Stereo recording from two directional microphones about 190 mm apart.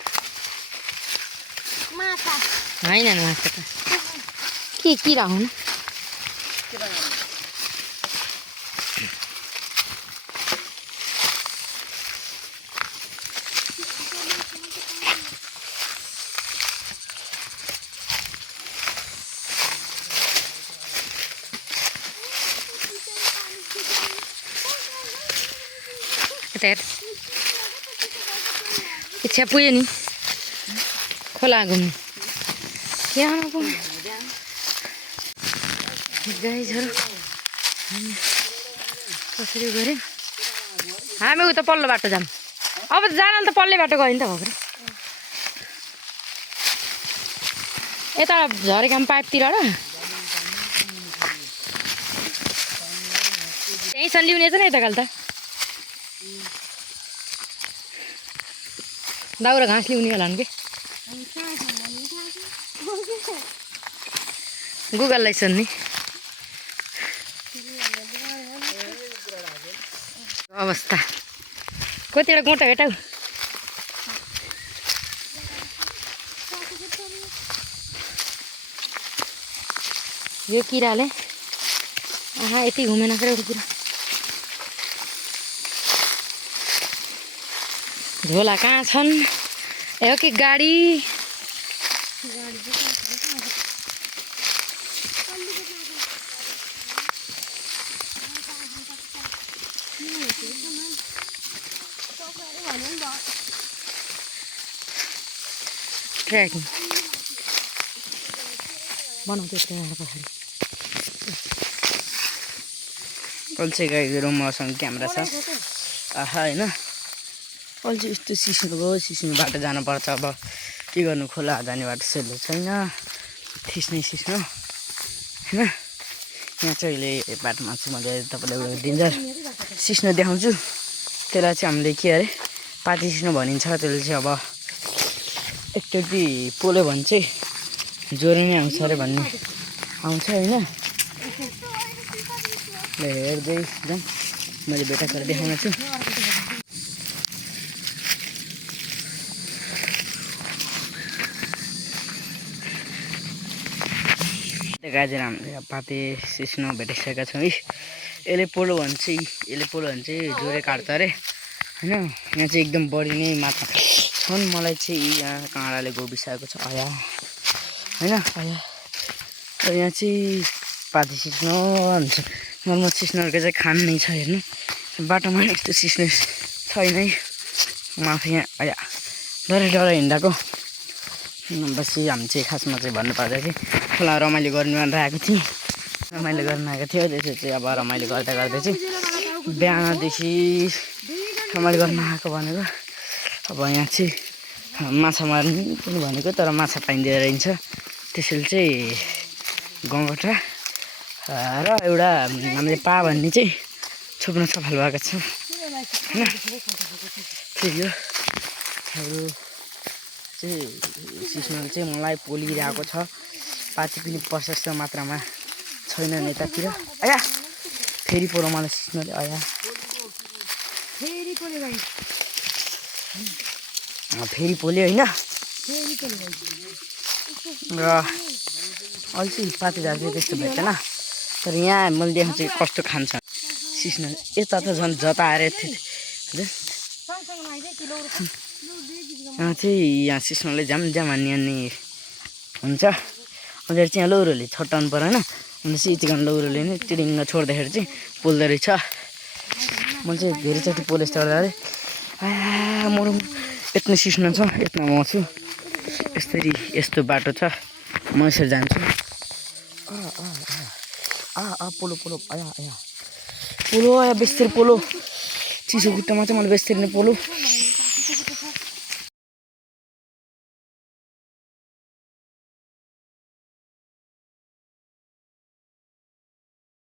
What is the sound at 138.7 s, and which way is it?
Speech, 20° right (ahead or behind).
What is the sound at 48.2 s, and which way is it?
Speech, 25° right (ahead or behind).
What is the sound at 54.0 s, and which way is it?
Speech, 20° right (ahead or behind).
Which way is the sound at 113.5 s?
5° left (ahead or behind).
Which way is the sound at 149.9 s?
50° right (ahead or behind).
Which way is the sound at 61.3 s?
35° right (ahead or behind).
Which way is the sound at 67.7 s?
Centre (ahead or behind).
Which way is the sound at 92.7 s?
25° right (ahead or behind).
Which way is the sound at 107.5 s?
5° left (ahead or behind).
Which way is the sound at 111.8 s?
5° left (ahead or behind).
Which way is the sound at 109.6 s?
35° right (ahead or behind).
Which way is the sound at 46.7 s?
Centre (ahead or behind).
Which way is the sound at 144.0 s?
30° left (ahead or behind).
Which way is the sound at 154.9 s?
5° right (ahead or behind).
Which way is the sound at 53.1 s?
Centre (ahead or behind).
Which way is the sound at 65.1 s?
10° right (ahead or behind).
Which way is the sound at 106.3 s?
15° right (ahead or behind).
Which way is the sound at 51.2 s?
15° left (ahead or behind).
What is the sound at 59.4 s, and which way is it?
Speech, 45° right (ahead or behind).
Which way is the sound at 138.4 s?
35° right (ahead or behind).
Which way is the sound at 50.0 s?
Centre (ahead or behind).